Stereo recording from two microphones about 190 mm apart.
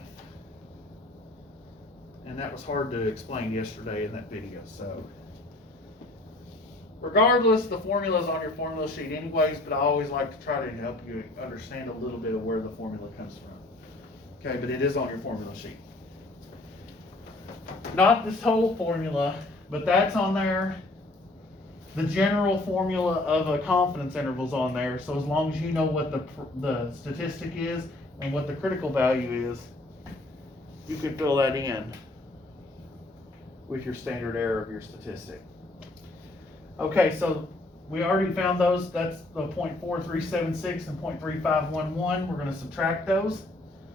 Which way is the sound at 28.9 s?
10° right (ahead or behind).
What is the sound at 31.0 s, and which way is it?
Speech, 20° right (ahead or behind).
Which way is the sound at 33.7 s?
10° right (ahead or behind).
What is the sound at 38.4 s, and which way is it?
Speech, centre (ahead or behind).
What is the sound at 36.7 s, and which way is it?
Speech, 10° right (ahead or behind).